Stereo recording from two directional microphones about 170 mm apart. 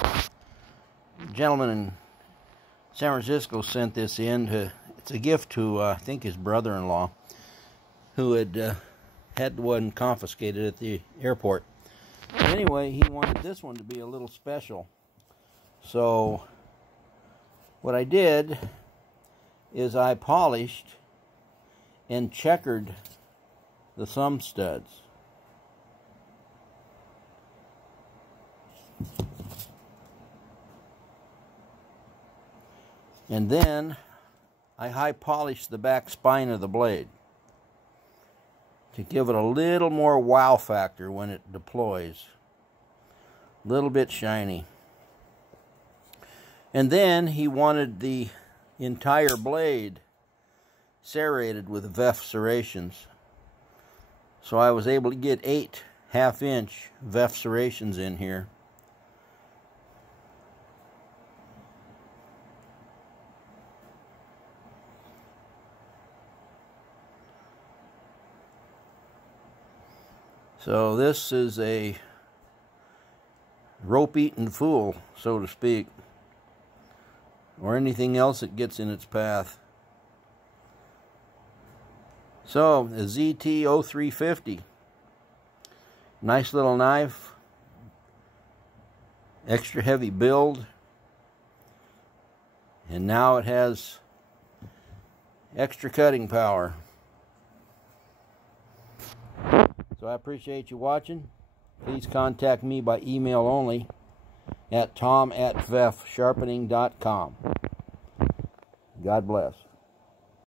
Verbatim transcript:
A gentleman in San Francisco sent this in. To, it's a gift to, uh, I think, his brother-in-law, who had uh, had one confiscated at the airport. Anyway, he wanted this one to be a little special. So what I did is I polished and checkered the thumb studs. And then I high polished the back spine of the blade to give it a little more wow factor when it deploys. A little bit shiny. And then he wanted the entire blade serrated with V E F serrations. So I was able to get eight half inch V E F serrations in here. So this is a rope-eaten fool, so to speak, or anything else that gets in its path. So, a Z T oh three fifty. Nice little knife. Extra heavy build. And now it has extra cutting power. So I appreciate you watching. Please contact me by email only at tom at v e f sharpening dot com. God bless.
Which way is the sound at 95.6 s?
Centre (ahead or behind).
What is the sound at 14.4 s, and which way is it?
Speech, 20° left (ahead or behind).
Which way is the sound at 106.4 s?
25° left (ahead or behind).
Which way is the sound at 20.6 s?
20° left (ahead or behind).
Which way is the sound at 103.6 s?
25° left (ahead or behind).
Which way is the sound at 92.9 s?
Centre (ahead or behind).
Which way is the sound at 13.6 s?
10° left (ahead or behind).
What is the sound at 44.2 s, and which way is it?
Speech, centre (ahead or behind).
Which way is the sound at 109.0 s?
25° left (ahead or behind).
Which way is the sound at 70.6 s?
Centre (ahead or behind).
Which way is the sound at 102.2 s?
15° left (ahead or behind).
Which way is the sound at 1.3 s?
5° left (ahead or behind).